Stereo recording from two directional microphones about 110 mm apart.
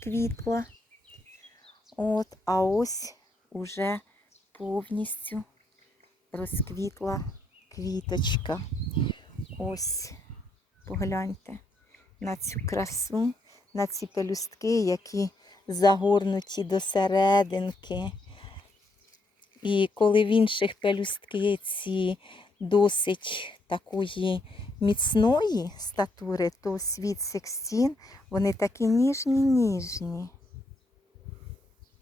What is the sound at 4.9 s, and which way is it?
A woman's voice, 15° left (ahead or behind).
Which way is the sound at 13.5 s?
30° left (ahead or behind).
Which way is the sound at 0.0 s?
25° left (ahead or behind).